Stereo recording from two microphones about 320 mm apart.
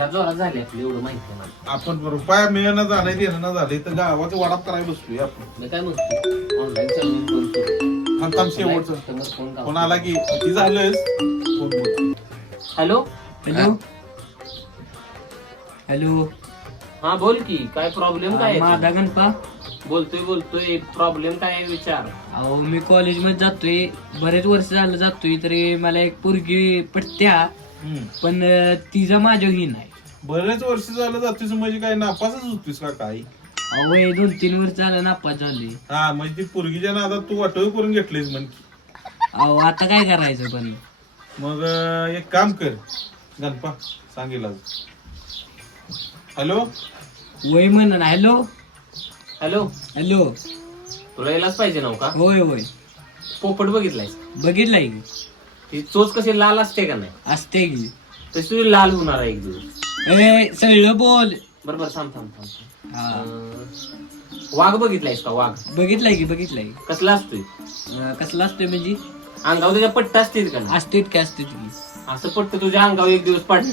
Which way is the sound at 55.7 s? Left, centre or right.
Centre.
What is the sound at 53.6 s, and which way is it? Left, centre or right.
Speech, centre.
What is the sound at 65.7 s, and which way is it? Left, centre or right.
Speech, left.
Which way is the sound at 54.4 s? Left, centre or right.
Left.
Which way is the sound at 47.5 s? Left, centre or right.
Left.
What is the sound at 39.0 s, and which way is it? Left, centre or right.
Pig, centre.